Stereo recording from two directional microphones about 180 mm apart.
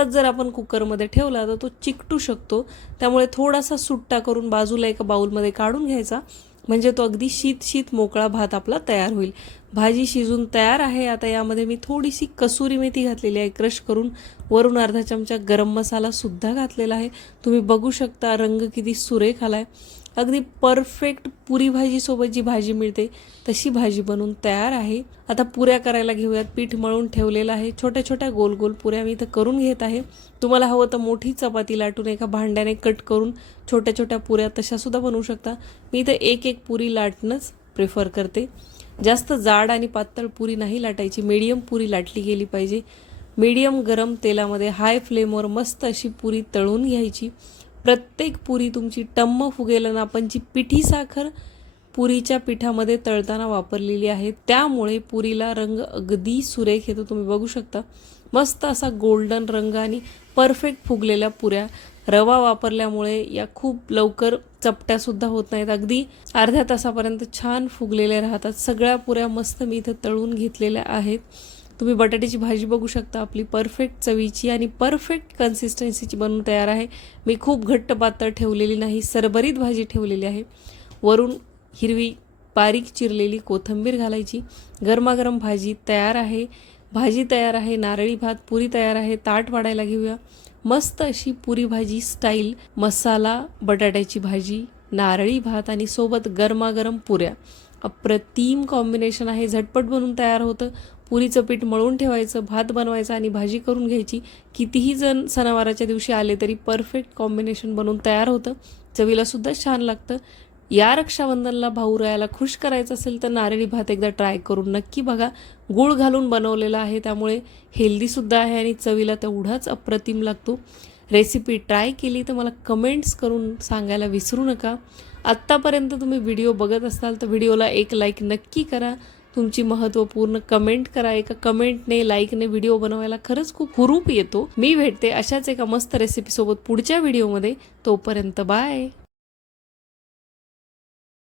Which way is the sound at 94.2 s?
40° left (ahead or behind).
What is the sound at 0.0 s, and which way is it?
A woman's voice, 40° left (ahead or behind).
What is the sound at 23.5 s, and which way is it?
A woman's voice, 35° left (ahead or behind).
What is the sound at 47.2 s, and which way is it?
A woman's voice, 30° left (ahead or behind).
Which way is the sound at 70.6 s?
35° left (ahead or behind).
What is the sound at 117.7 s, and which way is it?
A woman's voice, 35° left (ahead or behind).